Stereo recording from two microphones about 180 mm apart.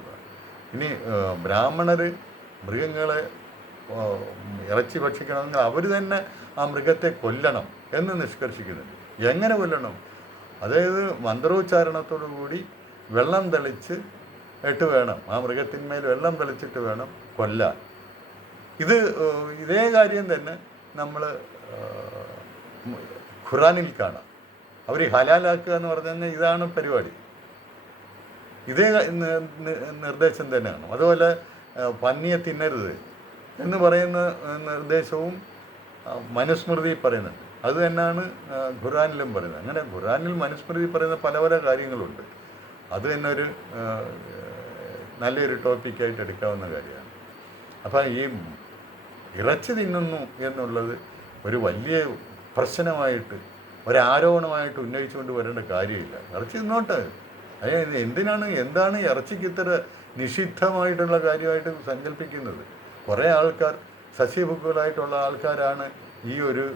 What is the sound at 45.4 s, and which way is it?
A man's voice, 20° right (ahead or behind).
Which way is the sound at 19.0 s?
10° right (ahead or behind).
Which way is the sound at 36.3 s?
10° right (ahead or behind).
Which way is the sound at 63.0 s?
15° right (ahead or behind).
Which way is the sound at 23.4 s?
15° right (ahead or behind).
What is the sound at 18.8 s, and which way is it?
A man's voice, 30° right (ahead or behind).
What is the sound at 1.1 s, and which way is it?
A man's voice, 15° right (ahead or behind).